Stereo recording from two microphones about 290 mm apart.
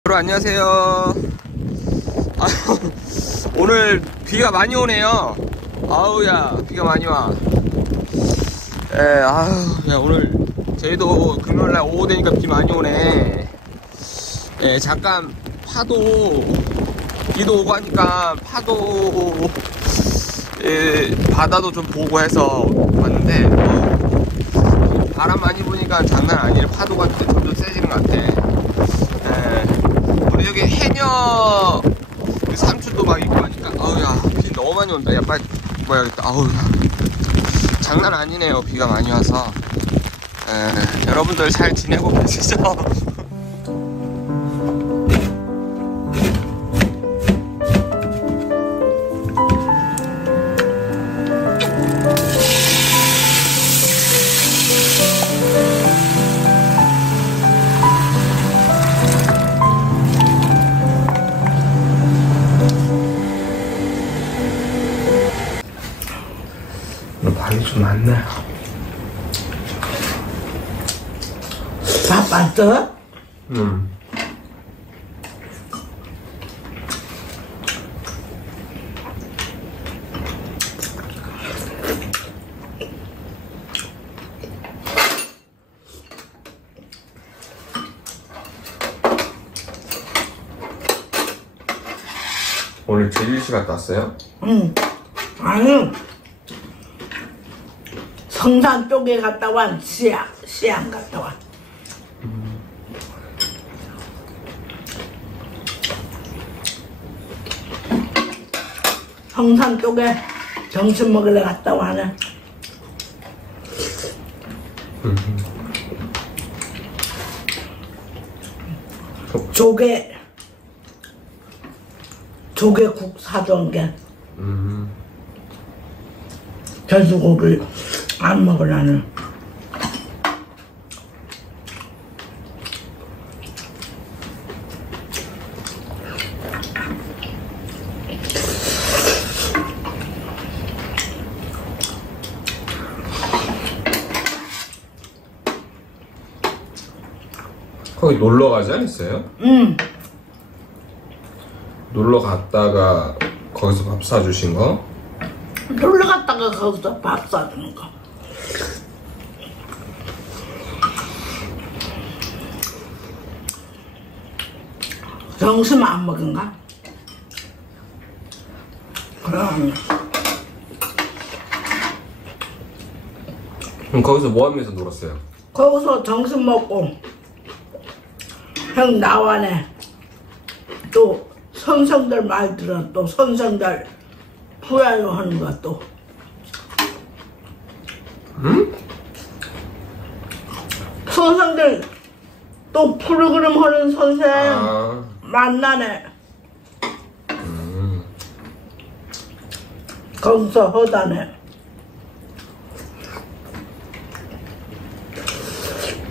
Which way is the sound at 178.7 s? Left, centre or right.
Centre.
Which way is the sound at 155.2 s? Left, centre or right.
Centre.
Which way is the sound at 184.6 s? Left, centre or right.
Centre.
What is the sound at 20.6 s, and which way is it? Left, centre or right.
Speech, centre.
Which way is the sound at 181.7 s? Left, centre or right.
Centre.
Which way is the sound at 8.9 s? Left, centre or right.
Centre.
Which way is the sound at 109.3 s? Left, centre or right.
Centre.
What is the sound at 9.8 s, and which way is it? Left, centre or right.
Speech, centre.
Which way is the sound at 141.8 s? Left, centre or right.
Centre.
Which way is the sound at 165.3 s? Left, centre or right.
Centre.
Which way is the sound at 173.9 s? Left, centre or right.
Centre.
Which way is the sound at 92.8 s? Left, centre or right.
Centre.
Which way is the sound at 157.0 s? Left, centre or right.
Centre.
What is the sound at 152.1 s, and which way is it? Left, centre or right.
Speech, centre.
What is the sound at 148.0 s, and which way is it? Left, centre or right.
Speech, centre.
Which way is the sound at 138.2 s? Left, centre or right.
Centre.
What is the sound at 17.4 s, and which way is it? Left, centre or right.
Speech, centre.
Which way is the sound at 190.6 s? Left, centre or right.
Centre.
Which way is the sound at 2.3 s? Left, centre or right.
Centre.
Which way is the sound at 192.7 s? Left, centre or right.
Centre.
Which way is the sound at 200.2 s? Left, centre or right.
Centre.